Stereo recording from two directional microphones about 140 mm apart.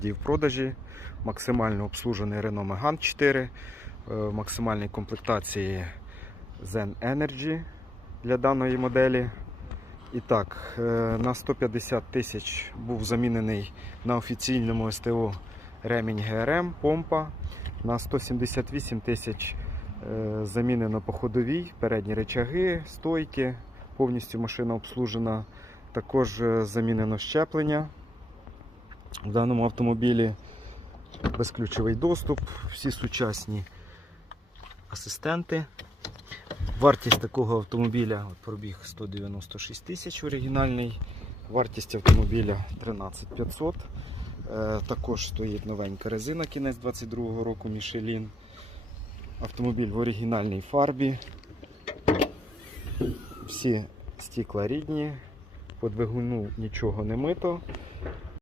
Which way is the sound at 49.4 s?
50° right (ahead or behind).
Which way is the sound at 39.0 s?
15° right (ahead or behind).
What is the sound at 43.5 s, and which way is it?
Speech, 20° right (ahead or behind).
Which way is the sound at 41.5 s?
55° right (ahead or behind).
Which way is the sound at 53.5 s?
35° right (ahead or behind).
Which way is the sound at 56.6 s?
15° right (ahead or behind).